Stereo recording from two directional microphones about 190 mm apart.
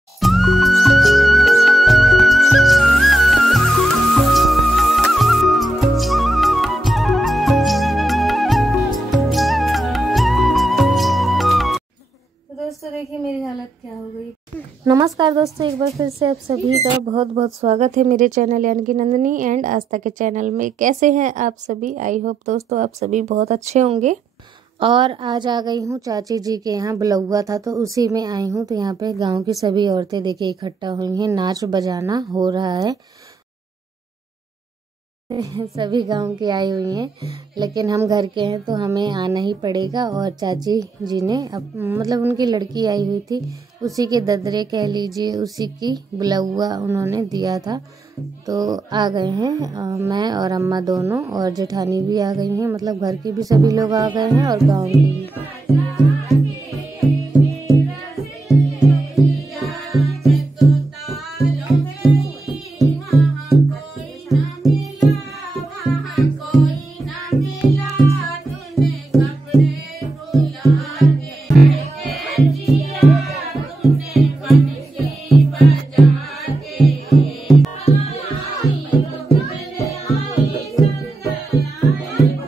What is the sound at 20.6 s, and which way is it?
A woman's voice, 40° right (ahead or behind).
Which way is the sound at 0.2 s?
Centre (ahead or behind).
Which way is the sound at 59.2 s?
Centre (ahead or behind).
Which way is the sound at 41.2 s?
20° right (ahead or behind).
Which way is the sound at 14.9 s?
20° right (ahead or behind).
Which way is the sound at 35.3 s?
20° right (ahead or behind).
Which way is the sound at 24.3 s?
25° right (ahead or behind).